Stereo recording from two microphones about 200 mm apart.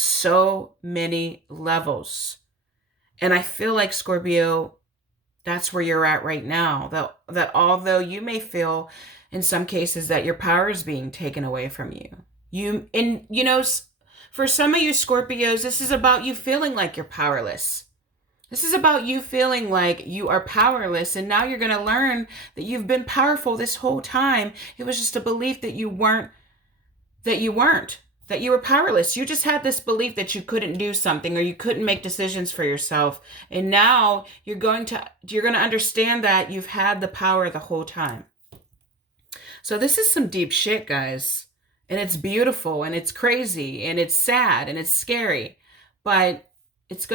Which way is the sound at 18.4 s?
45° right (ahead or behind).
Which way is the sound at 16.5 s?
45° right (ahead or behind).